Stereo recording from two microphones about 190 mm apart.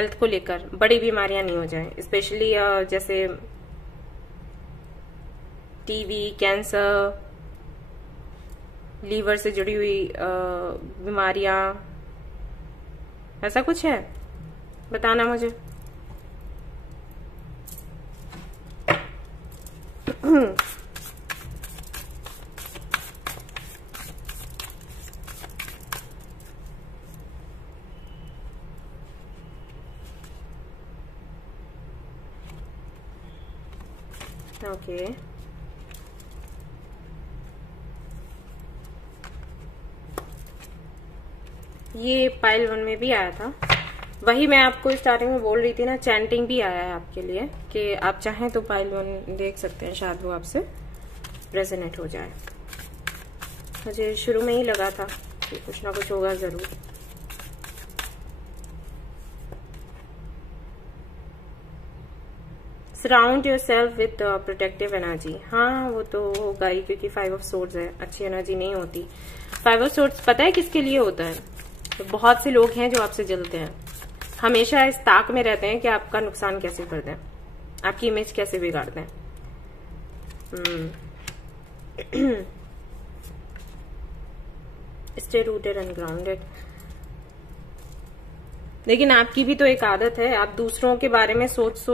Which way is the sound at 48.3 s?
15° right (ahead or behind).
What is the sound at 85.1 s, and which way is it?
A woman's voice, 10° left (ahead or behind).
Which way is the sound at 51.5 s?
15° left (ahead or behind).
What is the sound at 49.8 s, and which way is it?
Speech, 40° right (ahead or behind).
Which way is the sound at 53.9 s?
15° left (ahead or behind).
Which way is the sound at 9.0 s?
10° right (ahead or behind).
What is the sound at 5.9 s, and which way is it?
Mantra, 10° left (ahead or behind).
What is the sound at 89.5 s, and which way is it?
A woman's voice, centre (ahead or behind).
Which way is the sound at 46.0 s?
10° left (ahead or behind).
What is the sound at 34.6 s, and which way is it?
Speech, 10° left (ahead or behind).